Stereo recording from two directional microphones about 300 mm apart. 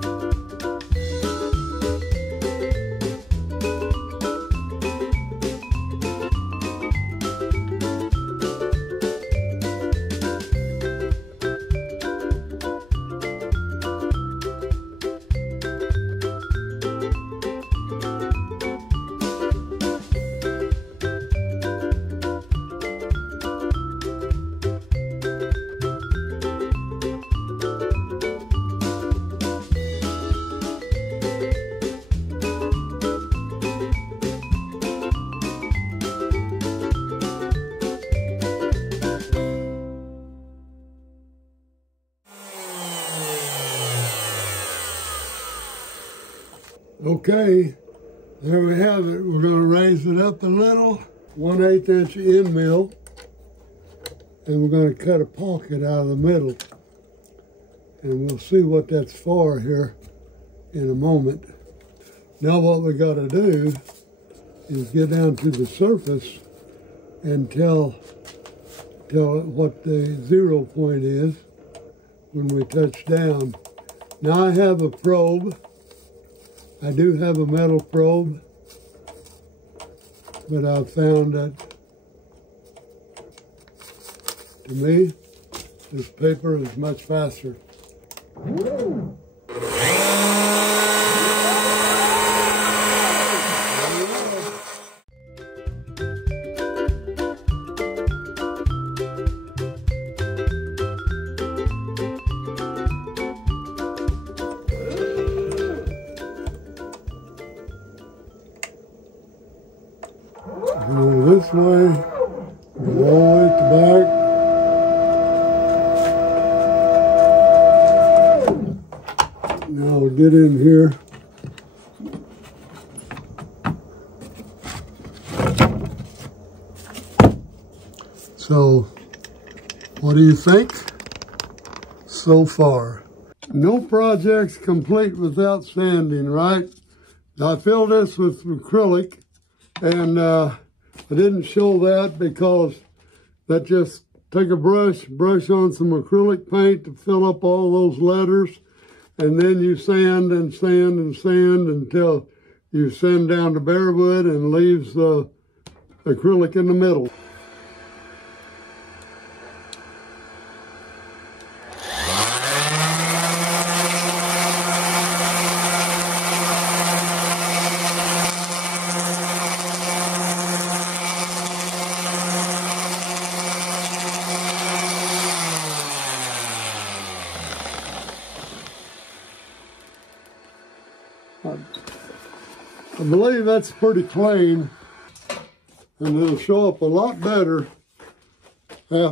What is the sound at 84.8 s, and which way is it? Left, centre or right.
Speech, right.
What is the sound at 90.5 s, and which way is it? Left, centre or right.
Helicopter, centre.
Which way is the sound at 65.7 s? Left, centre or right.
Right.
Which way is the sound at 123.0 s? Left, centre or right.
Centre.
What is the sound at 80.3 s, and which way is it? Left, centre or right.
Speech, right.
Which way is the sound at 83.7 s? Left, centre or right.
Centre.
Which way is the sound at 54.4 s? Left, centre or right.
Right.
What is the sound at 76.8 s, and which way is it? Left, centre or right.
Speech, right.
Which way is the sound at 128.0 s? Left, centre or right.
Centre.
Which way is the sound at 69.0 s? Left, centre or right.
Right.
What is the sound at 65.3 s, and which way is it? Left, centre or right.
Speech, centre.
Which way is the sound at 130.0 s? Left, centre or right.
Centre.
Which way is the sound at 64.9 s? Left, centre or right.
Right.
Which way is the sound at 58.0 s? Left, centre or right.
Right.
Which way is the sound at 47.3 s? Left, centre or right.
Right.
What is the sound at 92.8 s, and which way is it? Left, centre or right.
Vehicle, centre.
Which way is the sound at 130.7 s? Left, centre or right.
Centre.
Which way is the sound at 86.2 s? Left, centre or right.
Right.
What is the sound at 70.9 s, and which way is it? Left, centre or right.
Speech, right.